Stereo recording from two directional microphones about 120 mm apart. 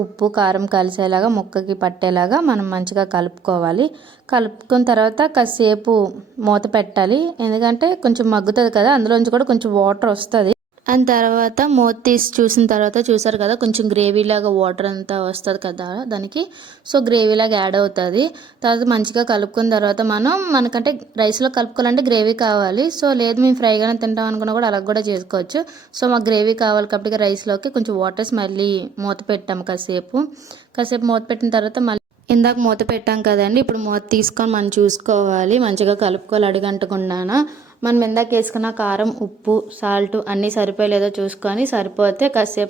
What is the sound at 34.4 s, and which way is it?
A woman's voice, 80° right.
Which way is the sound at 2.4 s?
20° right (ahead or behind).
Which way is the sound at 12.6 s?
90° right.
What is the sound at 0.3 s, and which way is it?
A woman's voice, 40° right (ahead or behind).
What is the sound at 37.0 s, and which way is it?
A woman's voice, 30° right (ahead or behind).